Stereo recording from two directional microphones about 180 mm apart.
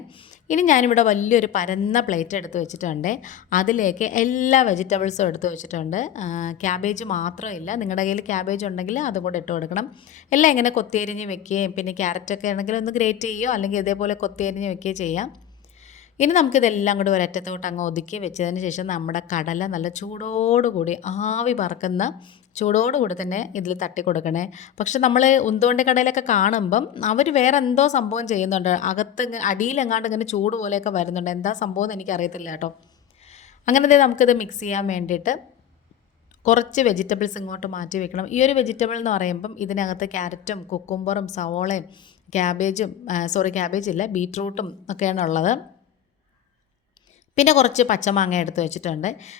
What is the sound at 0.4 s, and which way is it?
A woman's voice, 45° left (ahead or behind).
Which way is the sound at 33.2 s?
40° left (ahead or behind).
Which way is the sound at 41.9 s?
25° left (ahead or behind).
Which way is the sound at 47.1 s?
40° left (ahead or behind).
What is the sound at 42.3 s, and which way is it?
A woman's voice, 40° left (ahead or behind).